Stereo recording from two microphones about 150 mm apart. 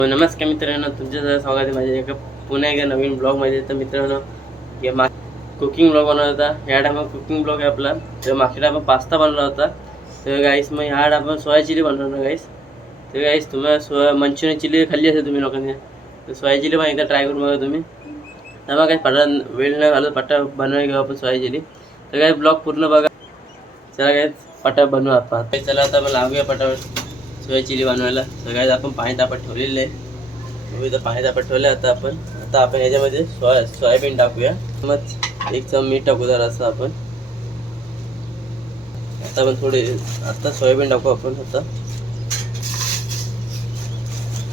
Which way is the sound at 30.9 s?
40° right (ahead or behind).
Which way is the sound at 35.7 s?
40° right (ahead or behind).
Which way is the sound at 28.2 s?
40° left (ahead or behind).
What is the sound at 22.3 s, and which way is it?
A man's voice, 5° left (ahead or behind).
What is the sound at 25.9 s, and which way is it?
Speech, 35° left (ahead or behind).